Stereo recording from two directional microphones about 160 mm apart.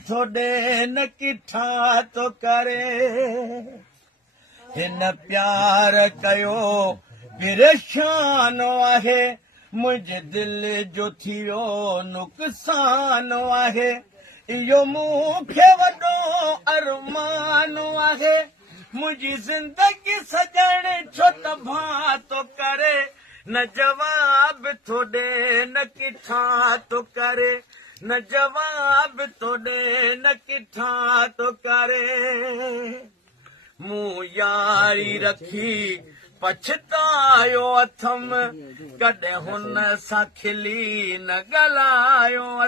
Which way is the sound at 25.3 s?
25° right (ahead or behind).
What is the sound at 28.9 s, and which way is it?
Speech, 35° right (ahead or behind).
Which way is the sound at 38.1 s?
30° right (ahead or behind).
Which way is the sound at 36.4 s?
30° right (ahead or behind).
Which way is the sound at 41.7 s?
30° right (ahead or behind).